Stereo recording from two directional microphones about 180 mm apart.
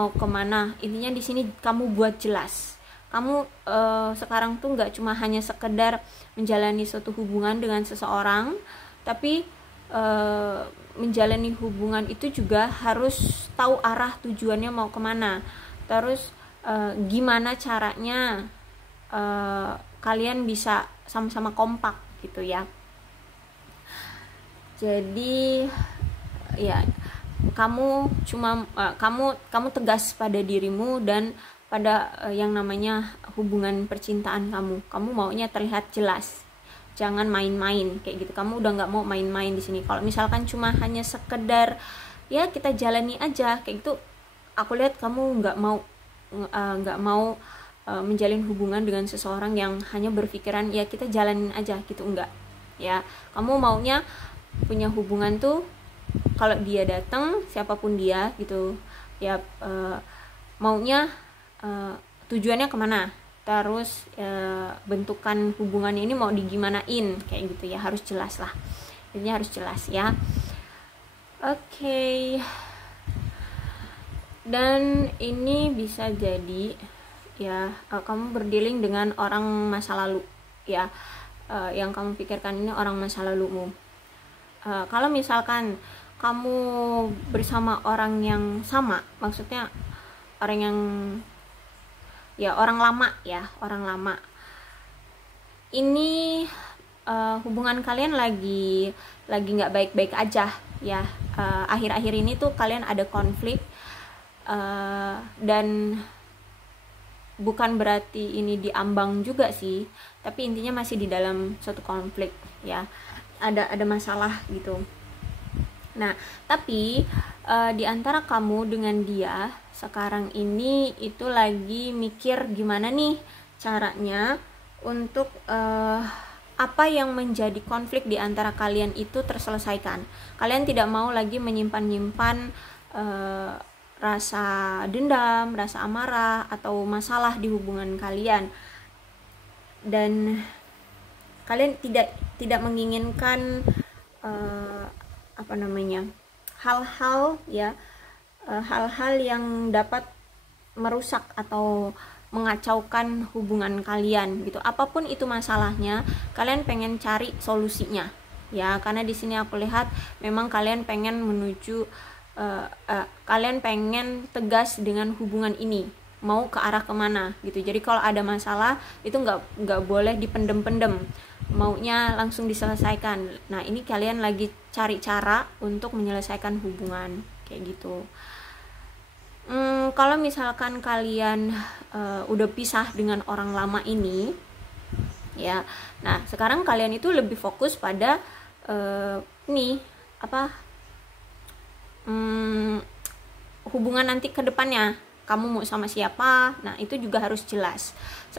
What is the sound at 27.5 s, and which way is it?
A woman's voice, centre (ahead or behind).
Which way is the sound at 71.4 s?
5° left (ahead or behind).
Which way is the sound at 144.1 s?
15° left (ahead or behind).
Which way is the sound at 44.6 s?
5° left (ahead or behind).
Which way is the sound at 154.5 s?
Centre (ahead or behind).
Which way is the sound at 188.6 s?
10° left (ahead or behind).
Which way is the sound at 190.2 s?
5° left (ahead or behind).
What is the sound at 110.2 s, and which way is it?
A woman's voice, 5° left (ahead or behind).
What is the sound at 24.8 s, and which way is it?
A woman's voice, 15° left (ahead or behind).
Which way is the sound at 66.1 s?
5° left (ahead or behind).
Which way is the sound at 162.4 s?
5° left (ahead or behind).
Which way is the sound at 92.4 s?
5° left (ahead or behind).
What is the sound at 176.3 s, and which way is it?
A woman's voice, 5° left (ahead or behind).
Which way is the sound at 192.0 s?
5° left (ahead or behind).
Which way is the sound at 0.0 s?
5° left (ahead or behind).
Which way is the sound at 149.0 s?
10° left (ahead or behind).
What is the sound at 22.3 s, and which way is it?
A woman's voice, 10° left (ahead or behind).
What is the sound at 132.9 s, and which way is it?
Speech, 5° left (ahead or behind).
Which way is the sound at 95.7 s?
5° left (ahead or behind).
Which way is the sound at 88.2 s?
5° left (ahead or behind).